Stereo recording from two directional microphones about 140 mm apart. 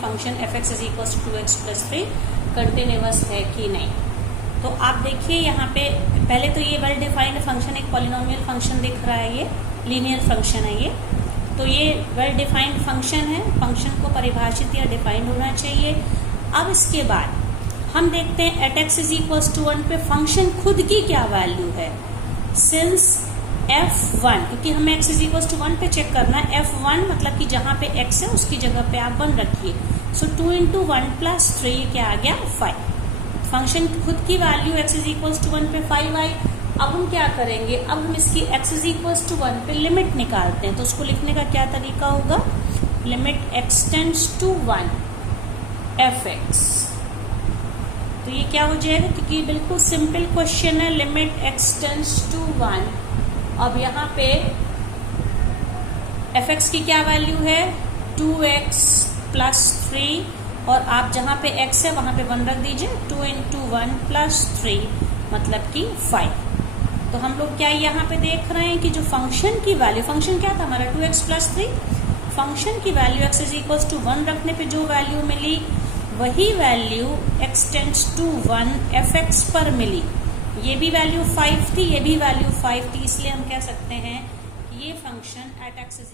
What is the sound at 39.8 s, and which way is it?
A woman's voice, 45° right (ahead or behind).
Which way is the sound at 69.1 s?
45° right (ahead or behind).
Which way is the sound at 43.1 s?
45° right (ahead or behind).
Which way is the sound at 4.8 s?
50° right (ahead or behind).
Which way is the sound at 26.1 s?
50° right (ahead or behind).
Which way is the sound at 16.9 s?
45° right (ahead or behind).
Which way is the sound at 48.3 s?
45° right (ahead or behind).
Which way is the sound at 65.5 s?
50° right (ahead or behind).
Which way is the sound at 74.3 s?
45° right (ahead or behind).